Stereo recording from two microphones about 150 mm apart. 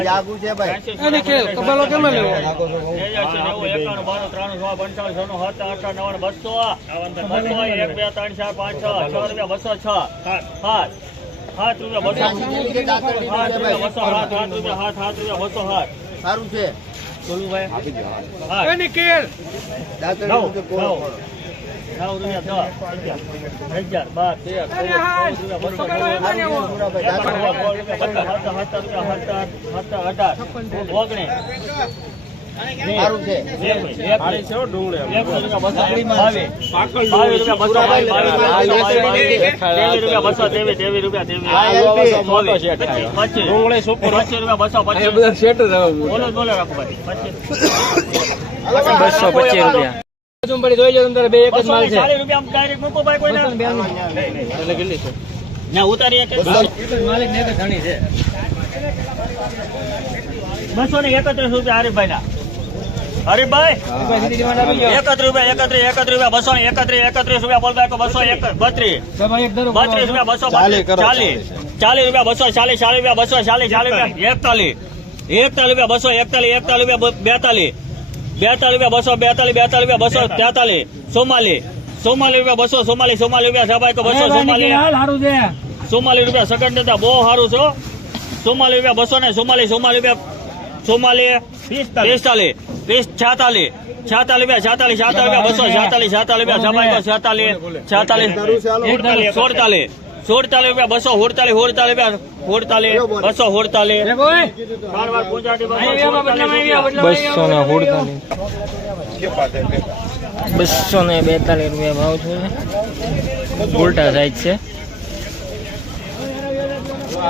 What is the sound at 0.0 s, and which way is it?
Speech, 20° right (ahead or behind).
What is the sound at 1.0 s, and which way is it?
A man's voice, 35° right (ahead or behind).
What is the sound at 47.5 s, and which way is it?
Speech, 60° right (ahead or behind).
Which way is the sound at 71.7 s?
45° right (ahead or behind).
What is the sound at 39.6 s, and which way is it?
A man's voice, 55° right (ahead or behind).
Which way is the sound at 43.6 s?
40° left (ahead or behind).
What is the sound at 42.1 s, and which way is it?
A man's voice, 45° right (ahead or behind).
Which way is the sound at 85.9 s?
60° right (ahead or behind).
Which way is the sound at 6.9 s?
65° right (ahead or behind).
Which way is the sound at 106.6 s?
Centre (ahead or behind).